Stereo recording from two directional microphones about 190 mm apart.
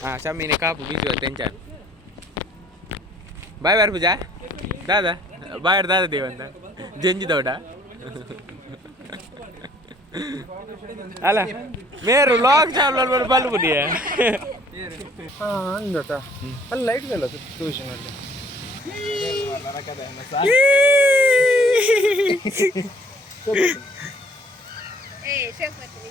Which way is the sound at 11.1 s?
15° right (ahead or behind).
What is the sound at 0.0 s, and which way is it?
Speech, 15° right (ahead or behind).